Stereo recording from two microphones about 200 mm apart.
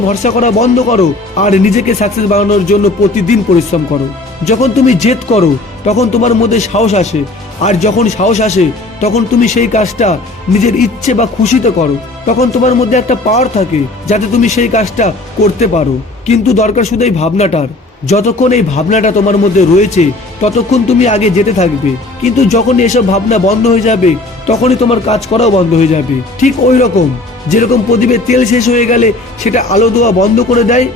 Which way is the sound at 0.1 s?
35° left (ahead or behind).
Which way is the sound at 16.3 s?
35° left (ahead or behind).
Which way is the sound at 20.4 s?
35° left (ahead or behind).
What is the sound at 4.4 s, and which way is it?
Speech, 35° left (ahead or behind).